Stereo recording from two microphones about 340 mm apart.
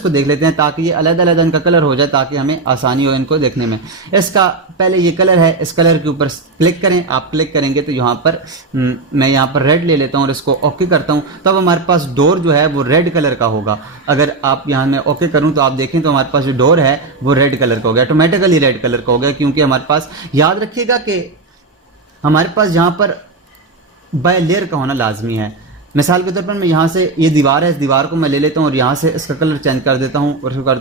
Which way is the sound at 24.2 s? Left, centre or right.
Centre.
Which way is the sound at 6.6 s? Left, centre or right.
Right.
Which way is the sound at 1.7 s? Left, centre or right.
Centre.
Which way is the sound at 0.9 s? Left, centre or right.
Right.